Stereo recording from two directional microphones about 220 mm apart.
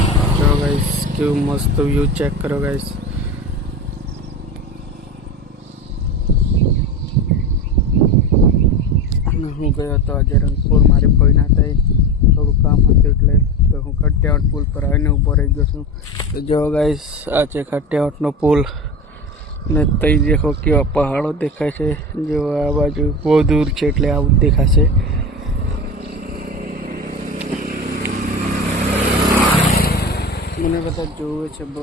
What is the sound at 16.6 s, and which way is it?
Speech, 5° left (ahead or behind).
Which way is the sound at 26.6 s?
40° right (ahead or behind).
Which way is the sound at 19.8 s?
5° left (ahead or behind).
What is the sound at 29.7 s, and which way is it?
Vehicle, 45° left (ahead or behind).